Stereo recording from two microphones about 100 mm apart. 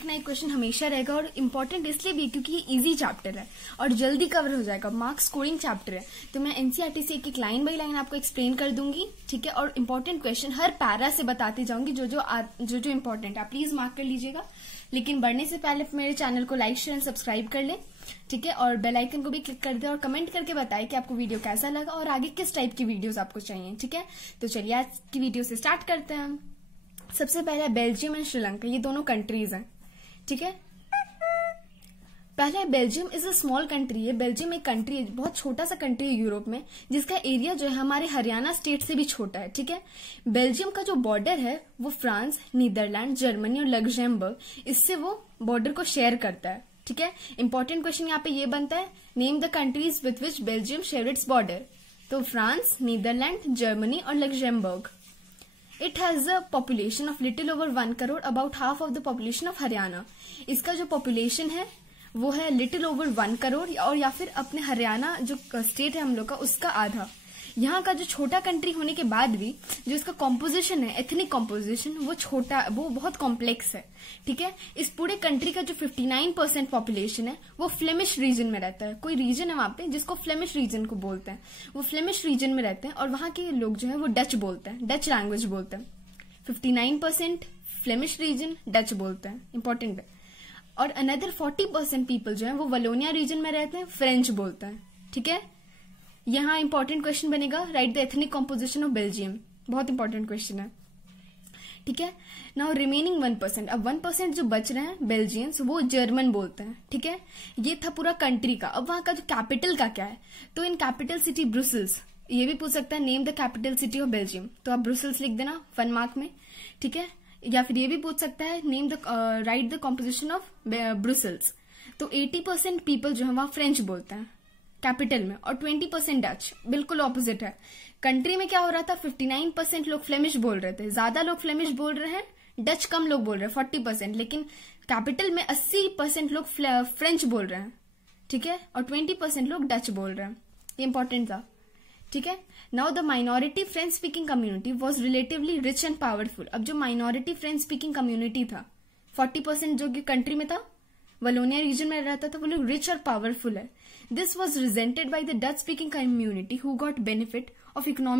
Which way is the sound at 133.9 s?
45° left (ahead or behind).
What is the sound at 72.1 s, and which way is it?
Speech, 25° left (ahead or behind).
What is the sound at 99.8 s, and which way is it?
A woman's voice, 50° left (ahead or behind).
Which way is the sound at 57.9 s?
30° left (ahead or behind).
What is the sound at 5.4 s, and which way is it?
Speech, 15° left (ahead or behind).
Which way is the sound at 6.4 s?
60° left (ahead or behind).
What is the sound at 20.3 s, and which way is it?
A woman's voice, 65° left (ahead or behind).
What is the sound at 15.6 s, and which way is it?
A woman's voice, 45° left (ahead or behind).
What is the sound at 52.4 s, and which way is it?
A woman's voice, 45° left (ahead or behind).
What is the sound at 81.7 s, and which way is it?
A woman's voice, 55° left (ahead or behind).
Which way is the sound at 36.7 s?
55° left (ahead or behind).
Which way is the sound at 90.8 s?
55° left (ahead or behind).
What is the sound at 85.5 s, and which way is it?
Speech, 30° left (ahead or behind).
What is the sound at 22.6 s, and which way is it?
A woman's voice, 65° left (ahead or behind).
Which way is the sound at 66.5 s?
40° left (ahead or behind).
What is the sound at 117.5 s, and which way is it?
A woman's voice, 15° left (ahead or behind).